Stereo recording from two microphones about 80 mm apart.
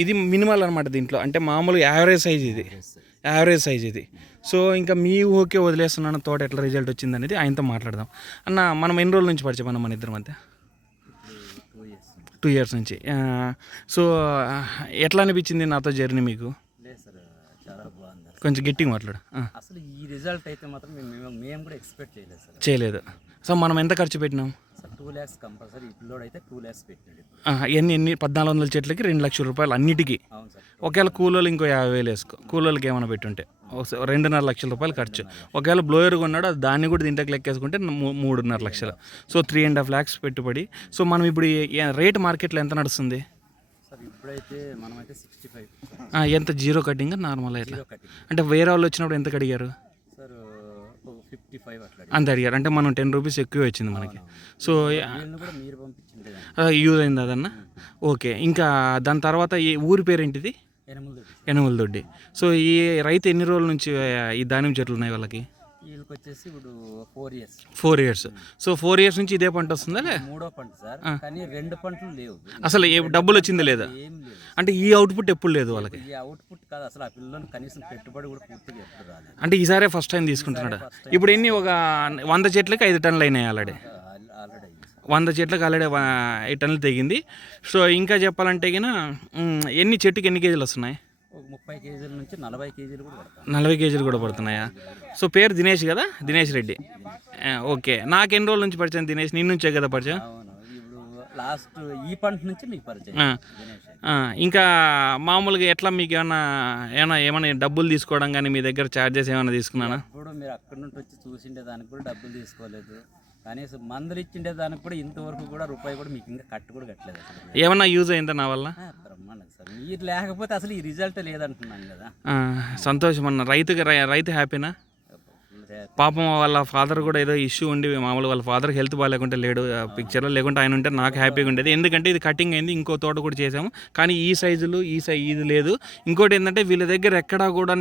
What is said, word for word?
ఇది మినిమల్ అనమాట దీంట్లో, అంటే మామూలుగా యావరేజ్ సైజ్ ఇది, యావరేజ్ సైజ్ ఇది. సో ఇంకా మీ ఓకే వదిలేస్తున్నాను తోట ఎట్లా రిజల్ట్ వచ్చింది అనేది ఆయనతో మాట్లాడదాం. అన్న మనం ఎన్ని రోజుల నుంచి పరిచయం అన్న మన ఇద్దరి మధ్య? టూ ఇయర్స్ నుంచి. సో ఎట్లా అనిపించింది నాతో జర్నీ మీకు? కొంచెం గట్టిగా మాట్లాడు. అసలు ఈ రిజల్ట్ అయితే మాత్రం మేము మేము కూడా ఎక్స్పెక్ట్ చేయలేదు సార్. చేయలేదు. సో మనం ఎంత ఖర్చు పెట్టినాం? Two lakhs compulsory. ఇప్పుడు అయితే టూ ల్యాక్స్ పెట్టినాడు. ఎన్ని ఎన్ని పద్నాలుగు వందల చెట్లకి రెండు లక్షల రూపాయలు అన్నిటికీ. ఒకవేళ కూలోళ్ళు ఇంకో యాభై వేలు వేసుకో, కూలోళ్ళకి ఏమైనా పెట్టుంటే రెండున్నర లక్షల రూపాయలు ఖర్చు. ఒకవేళ బ్లోయర్ కొన్నాడు దాన్ని కూడా దీంట్లోకి లెక్కేసుకుంటే మూడున్నర లక్షలు. So three and half lakhs పెట్టుబడి. సో మనం ఇప్పుడు రేట్ మార్కెట్లో ఎంత నడుస్తుంది? ఇప్పుడైతే మనమైతే సిక్స్టీ ఫైవ్. ఎంత జీరో కటింగ్ నార్మల్ అయితే? అంటే వేరే వాళ్ళు వచ్చినప్పుడు ఎంత అడిగారు? ఫిఫ్టీ ఫైవ్ అంత అడిగారు. అంటే మనం టెన్ రూపీస్ ఎక్కువ వచ్చింది మనకి. సో యూజ్ అయింది అదన్న. ఓకే. ఇంకా దాని తర్వాత ఈ ఊరి పేరు ఏంటిది? యనమల దొడ్డి. సో ఈ రైతు ఎన్ని రోజుల నుంచి ఈ దానిమ్మ చెట్లు ఉన్నాయి వాళ్ళకి? వీళ్ళకి వచ్చేసి ఇప్పుడు four years four years so four years నుంచి ఇదే పంట వస్తుందా? లే మూడో పంట సార్, కానీ రెండు పంటలు లేవు అసలు. డబ్బులు వచ్చింది లేదా? అంటే ఈ అవుట్పుట్ ఎప్పుడు లేదు వాళ్ళకి? ఈ అవుట్పుట్ కాదు అసలు, ఆ పిల్లలు కనీసం పెట్టుబడి కూడా పూర్తిగా ఎప్పుడు రాలేదు. అంటే ఈసారే ఫస్ట్ టైం తీసుకుంటున్నాడు. ఇప్పుడు ఎన్ని ఒక వంద చెట్లకి ఐదు టన్నులు అయినాయి ఆల్రెడీ. వంద చెట్లకు ఆల్రెడీ ఐదు టన్నులు తెగింది. సో ఇంకా చెప్పాలంటే కినా ఎన్ని చెట్టుకి ఎన్ని కేజీలు వస్తున్నాయి? ముప్పై కేజీల నుంచి నలభై కేజీలు కూడా పడుతున్నాయి. నలభై కేజీలు కూడా పడుతున్నాయా? సో పేరు దినేష్ కదా, దినేష్ రెడ్డి. ఓకే. నాకు ఎన్ని రోజుల నుంచి పరిచయం దినేష్? నిన్ను నుంచే కదా పరిచయం? లాస్ట్ ఈ పంట నుంచి మీకు పరిచయం. ఇంకా మామూలుగా ఎట్లా మీకు ఏమన్నా ఏమన్నా ఏమైనా డబ్బులు తీసుకోవడం కానీ మీ దగ్గర ఛార్జెస్ ఏమైనా తీసుకున్నానా? ఇప్పుడు మీరు అక్కడ నుండి వచ్చి చూసిండే దానికి కూడా డబ్బులు తీసుకోలేదు, కనీసం మందులు ఇచ్చిండే దానికి కూడా ఇంతవరకు కూడా రూపాయి కూడా మీకు ఇంకా కట్టు కూడా కట్టలేదు. ఏమన్నా యూజ్ అయిందా నా వల్ల? బ్రహ్మాండం సార్, మీరు లేకపోతే అసలు ఈ రిజల్ట్ లేదంటున్నాను కదా. సంతోషం అన్న. రైతుకి రైతు హ్యాపీనా? పాపం వాళ్ళ ఫాదర్ కూడా ఏదో ఇష్యూ ఉండి మామూలు వాళ్ళ ఫాదర్కి హెల్త్ బాగాలేకుంటే లేడు పిక్చర్లో, లేకుంటే ఆయన ఉంటే నాకు హ్యాపీగా ఉండేది. ఎందుకంటే ఇది కటింగ్ అయింది, ఇంకో తోట కూడా చేసాము, కానీ ఈ సైజులు ఈ సైజు ఇది లేదు. ఇంకోటి ఏంటంటే వీళ్ళ దగ్గర ఎక్కడా కూడా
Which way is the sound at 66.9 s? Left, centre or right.
Left.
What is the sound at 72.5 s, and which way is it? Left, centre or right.
Speech, centre.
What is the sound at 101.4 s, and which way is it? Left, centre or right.
Speech, left.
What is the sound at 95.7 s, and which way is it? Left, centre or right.
Speech, centre.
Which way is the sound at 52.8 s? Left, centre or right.
Centre.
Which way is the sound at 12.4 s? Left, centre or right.
Centre.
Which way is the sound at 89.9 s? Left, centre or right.
Centre.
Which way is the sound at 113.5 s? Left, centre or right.
Left.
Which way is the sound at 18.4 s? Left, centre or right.
Centre.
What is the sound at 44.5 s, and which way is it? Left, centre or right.
A man's voice, centre.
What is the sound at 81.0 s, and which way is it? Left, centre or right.
Speech, left.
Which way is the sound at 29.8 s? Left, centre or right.
Left.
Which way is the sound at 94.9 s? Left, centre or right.
Left.